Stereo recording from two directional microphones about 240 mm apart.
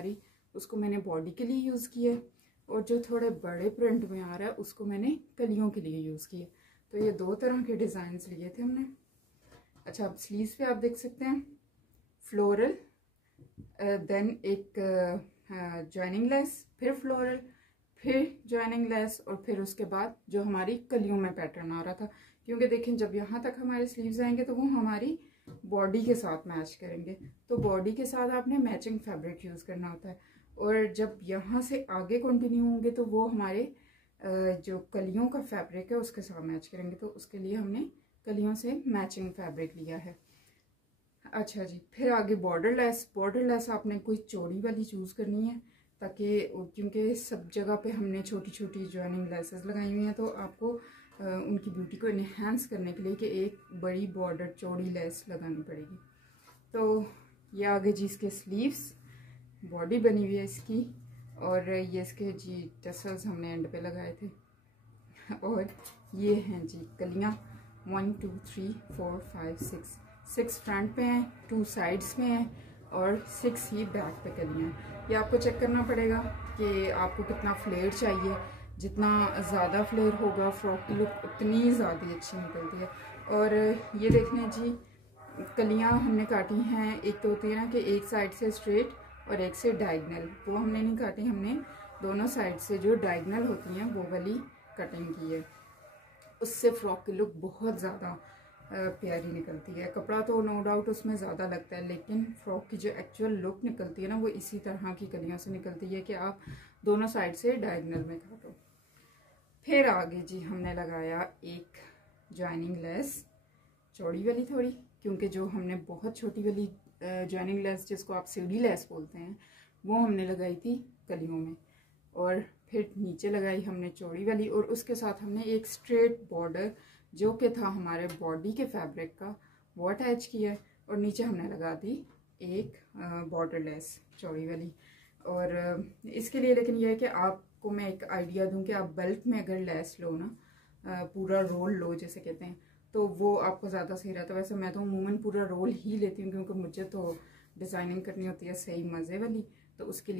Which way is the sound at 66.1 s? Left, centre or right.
Left.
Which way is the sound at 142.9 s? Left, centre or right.
Left.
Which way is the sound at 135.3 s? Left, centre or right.
Left.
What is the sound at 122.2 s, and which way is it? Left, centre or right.
Speech, left.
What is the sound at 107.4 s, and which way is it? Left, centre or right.
A woman's voice, left.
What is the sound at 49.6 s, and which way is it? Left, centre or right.
Speech, left.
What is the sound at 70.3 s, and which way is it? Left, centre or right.
A woman's voice, left.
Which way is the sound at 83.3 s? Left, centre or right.
Left.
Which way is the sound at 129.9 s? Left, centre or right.
Left.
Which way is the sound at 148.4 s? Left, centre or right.
Left.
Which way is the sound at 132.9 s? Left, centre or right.
Left.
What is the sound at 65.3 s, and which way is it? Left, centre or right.
Music, left.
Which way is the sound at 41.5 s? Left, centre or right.
Left.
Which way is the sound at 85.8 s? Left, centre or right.
Left.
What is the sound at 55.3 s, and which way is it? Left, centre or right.
Speech, left.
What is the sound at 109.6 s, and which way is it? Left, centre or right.
Speech, left.